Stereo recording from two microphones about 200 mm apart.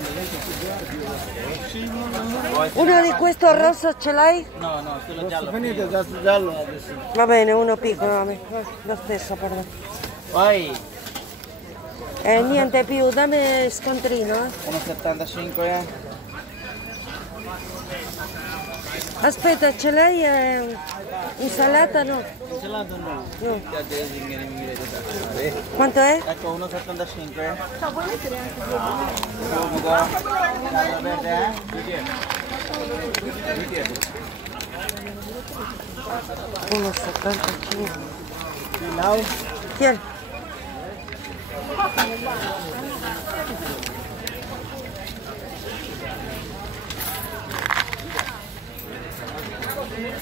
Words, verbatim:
Uno di questo rosso ce l'hai? No, no, quello giallo. Finito, giallo adesso. Va bene, uno piccolo, lo stesso per me. Poi. E eh, niente più, dammi scontrino. Eh. uno virgola settantacinque, eh. Aspetta, ce l'hai eh, insalata no? Insalata no. no. Quanto è? Ecco, uno virgola settantacinque. Eh. Ciao, vuoi mettere anche due? Verde, eh? uno virgola settantacinque. Tieni.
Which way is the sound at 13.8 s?
55° left (ahead or behind).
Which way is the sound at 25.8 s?
50° left (ahead or behind).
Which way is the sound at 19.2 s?
55° left (ahead or behind).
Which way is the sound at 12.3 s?
55° left (ahead or behind).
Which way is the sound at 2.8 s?
50° left (ahead or behind).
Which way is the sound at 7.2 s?
55° left (ahead or behind).